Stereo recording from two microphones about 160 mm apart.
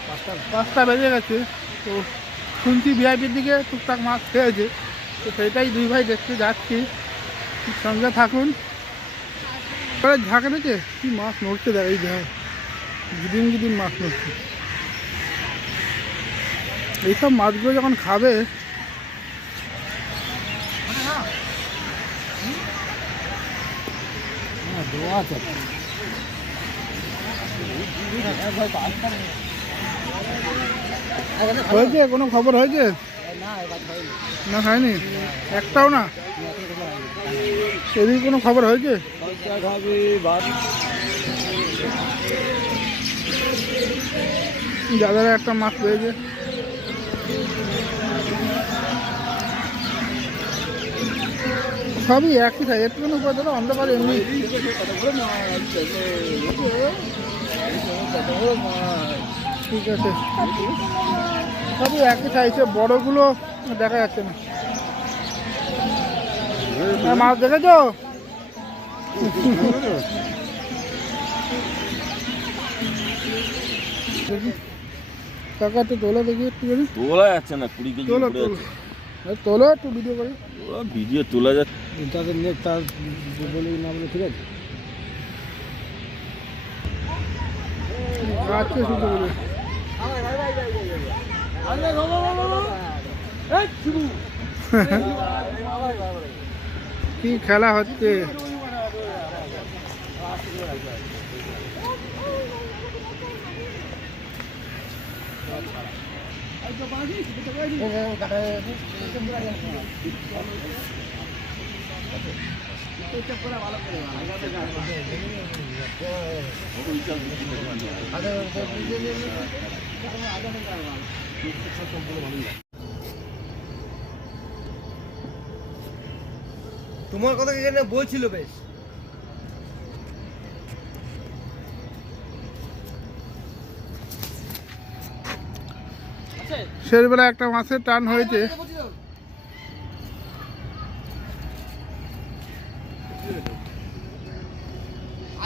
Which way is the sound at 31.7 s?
45° right (ahead or behind).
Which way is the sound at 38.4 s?
5° right (ahead or behind).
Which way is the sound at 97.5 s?
5° right (ahead or behind).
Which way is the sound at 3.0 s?
Centre (ahead or behind).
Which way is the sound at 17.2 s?
5° right (ahead or behind).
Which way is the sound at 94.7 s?
15° right (ahead or behind).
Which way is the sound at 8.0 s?
5° left (ahead or behind).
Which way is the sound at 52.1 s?
20° right (ahead or behind).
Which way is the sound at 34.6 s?
10° right (ahead or behind).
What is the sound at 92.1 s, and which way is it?
Speech, 15° left (ahead or behind).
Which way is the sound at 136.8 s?
10° right (ahead or behind).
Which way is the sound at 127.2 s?
65° right (ahead or behind).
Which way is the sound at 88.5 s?
5° right (ahead or behind).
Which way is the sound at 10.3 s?
5° right (ahead or behind).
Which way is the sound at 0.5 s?
5° left (ahead or behind).